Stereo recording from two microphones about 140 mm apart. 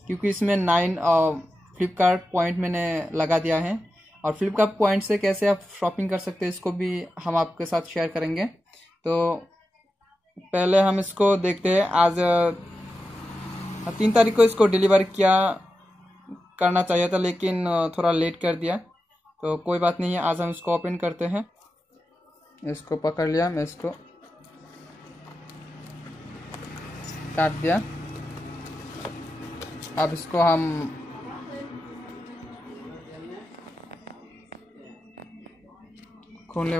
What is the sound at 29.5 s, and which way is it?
Speech, 20° left (ahead or behind).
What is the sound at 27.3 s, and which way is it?
Speech, 15° left (ahead or behind).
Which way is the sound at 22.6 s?
25° left (ahead or behind).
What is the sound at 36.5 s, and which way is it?
Speech, 5° left (ahead or behind).